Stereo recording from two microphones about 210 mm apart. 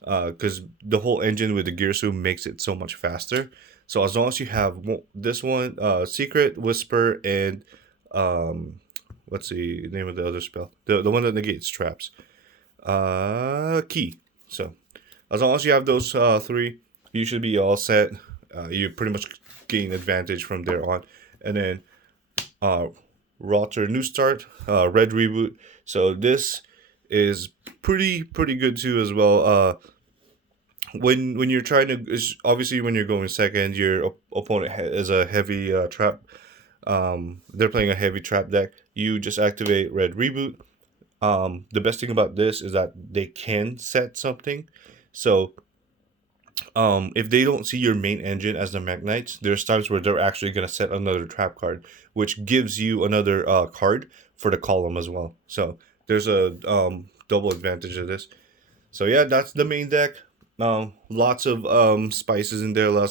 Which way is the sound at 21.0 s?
45° right (ahead or behind).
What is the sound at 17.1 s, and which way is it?
Speech, 30° right (ahead or behind).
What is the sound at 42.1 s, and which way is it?
Speech, 25° right (ahead or behind).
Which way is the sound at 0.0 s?
45° right (ahead or behind).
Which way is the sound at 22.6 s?
45° right (ahead or behind).